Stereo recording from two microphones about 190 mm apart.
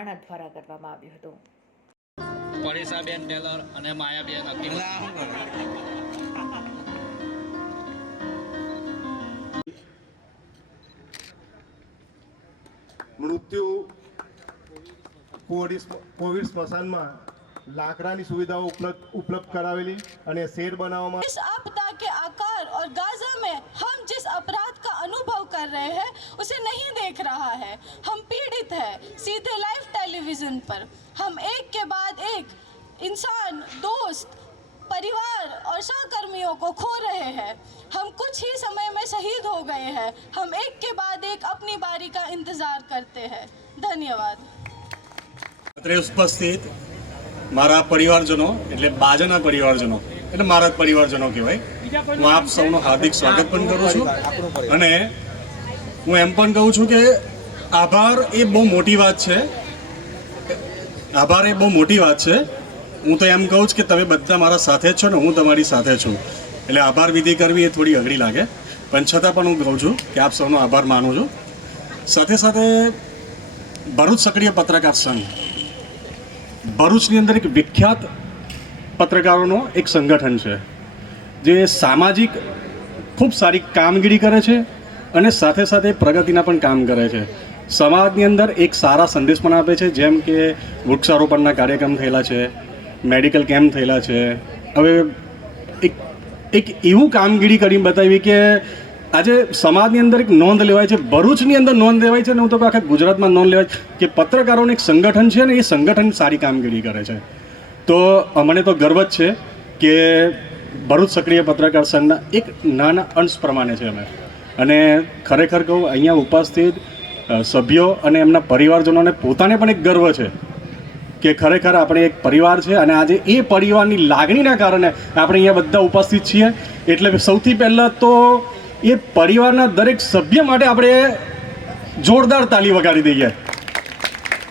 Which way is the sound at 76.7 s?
50° right (ahead or behind).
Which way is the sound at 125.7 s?
50° right (ahead or behind).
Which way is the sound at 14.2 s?
50° left (ahead or behind).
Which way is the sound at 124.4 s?
Centre (ahead or behind).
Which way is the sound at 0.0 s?
40° right (ahead or behind).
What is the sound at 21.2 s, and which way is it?
Speech, 35° right (ahead or behind).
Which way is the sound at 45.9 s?
55° right (ahead or behind).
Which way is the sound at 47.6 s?
50° right (ahead or behind).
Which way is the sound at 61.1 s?
50° right (ahead or behind).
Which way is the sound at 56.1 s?
50° right (ahead or behind).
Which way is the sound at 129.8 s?
50° right (ahead or behind).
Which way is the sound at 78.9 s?
50° right (ahead or behind).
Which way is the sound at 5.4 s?
35° right (ahead or behind).